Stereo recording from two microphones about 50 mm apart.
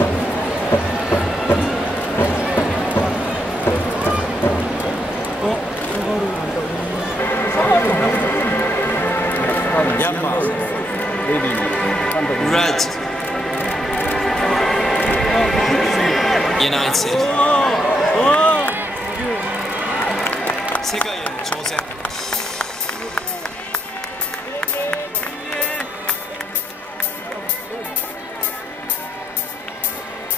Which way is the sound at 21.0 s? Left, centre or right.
Left.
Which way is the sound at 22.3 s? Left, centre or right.
Centre.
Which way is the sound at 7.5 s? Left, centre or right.
Left.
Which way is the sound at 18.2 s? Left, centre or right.
Left.